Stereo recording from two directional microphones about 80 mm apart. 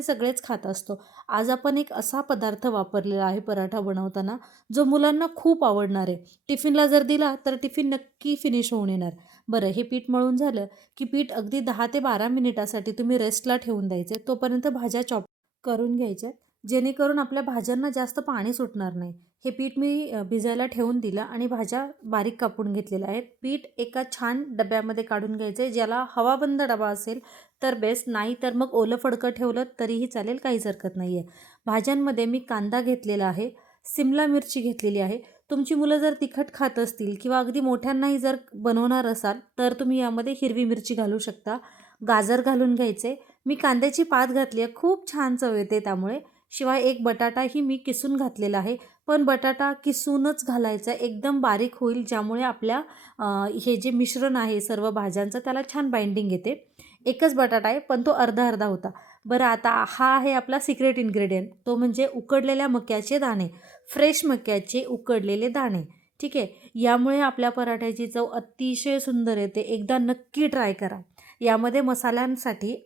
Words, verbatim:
सगळेच खात असतो. आज आपण एक असा पदार्थ वापरलेला आहे पराठा बनवताना जो मुलांना खूप आवडणार आहे. टिफिनला जर दिला तर टिफिन नक्की फिनिश होऊन येणार. बरं, हे पीठ मळून झालं की पीठ अगदी दहा ते बारा मिनिटासाठी तुम्ही रेस्टला ठेवून द्यायचे. तोपर्यंत भाज्या चॉप करून घ्यायच्या जेणेकरून आपल्या भाज्यांना जास्त पाणी सुटणार नाही. हे पीठ मी भिजायला ठेवून दिलं आणि भाज्या बारीक कापून घेतलेल्या आहेत. पीठ एका छान डब्यामध्ये काढून घ्यायचं आहे. ज्याला हवाबंद डबा असेल तर बेस्ट, नाही तर मग ओलं फडकं ठेवलं तरीही चालेल, काहीच हरकत नाही आहे. भाज्यांमध्ये मी कांदा घेतलेला आहे, सिमला मिरची घेतलेली आहे. तुमची मुलं जर तिखट खात असतील किंवा अगदी मोठ्यांनाही जर बनवणार असाल तर तुम्ही यामध्ये हिरवी मिरची घालू शकता. गाजर घालून घ्यायचे. मी कांद्याची पात घातली आहे, खूप छान चव येते त्यामुळे. शिवाय एक बटाटाही मी किसून घातलेला आहे, पण बटाटा किसूनच घालायचा, एकदम बारीक होईल, ज्यामुळे आपल्या हे जे मिश्रण आहे सर्व भाज्यांचं त्याला छान बाइंडिंग येते. एकच बटाटा आहे पण तो अर्धा अर्धा होता. बरं, आता हा आहे आपला सिक्रेट इन्ग्रेडियंट, तो म्हणजे उकडलेल्या मक्याचे दाणे, फ्रेश मक्याचे उकडलेले दाणे. ठीक आहे, यामुळे आपल्या पराठ्याची चव अतिशय सुंदर येते. एकदा नक्की ट्राय करा. यामध्ये मसाल्यांसाठी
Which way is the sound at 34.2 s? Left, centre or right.
Right.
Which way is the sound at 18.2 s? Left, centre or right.
Right.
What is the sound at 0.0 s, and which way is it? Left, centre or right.
A woman's voice, right.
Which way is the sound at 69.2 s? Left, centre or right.
Right.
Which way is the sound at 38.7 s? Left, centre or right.
Right.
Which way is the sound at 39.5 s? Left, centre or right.
Right.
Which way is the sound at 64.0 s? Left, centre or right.
Right.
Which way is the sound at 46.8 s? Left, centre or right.
Right.